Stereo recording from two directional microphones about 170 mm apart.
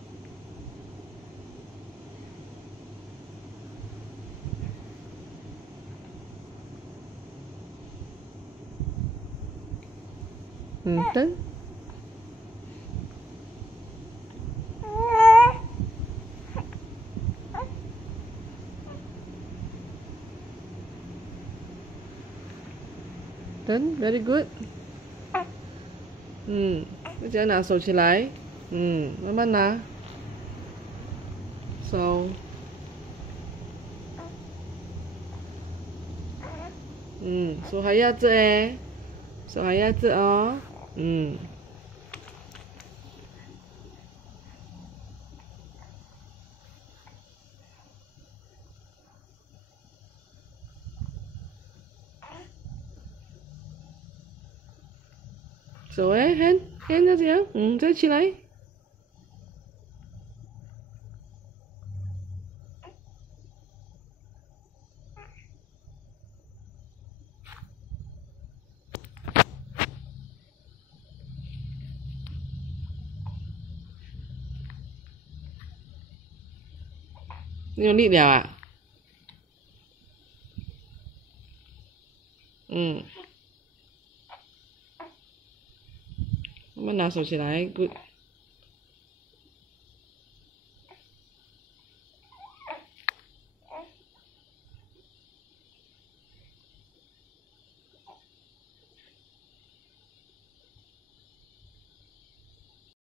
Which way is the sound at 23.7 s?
25° right (ahead or behind).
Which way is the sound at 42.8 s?
Centre (ahead or behind).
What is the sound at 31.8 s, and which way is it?
Speech, 60° right (ahead or behind).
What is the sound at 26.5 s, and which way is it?
Speech, 40° right (ahead or behind).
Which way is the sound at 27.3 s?
55° right (ahead or behind).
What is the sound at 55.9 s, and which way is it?
Speech, 55° right (ahead or behind).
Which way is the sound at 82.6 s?
45° right (ahead or behind).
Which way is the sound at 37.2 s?
50° right (ahead or behind).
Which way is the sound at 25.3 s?
10° left (ahead or behind).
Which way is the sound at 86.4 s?
45° right (ahead or behind).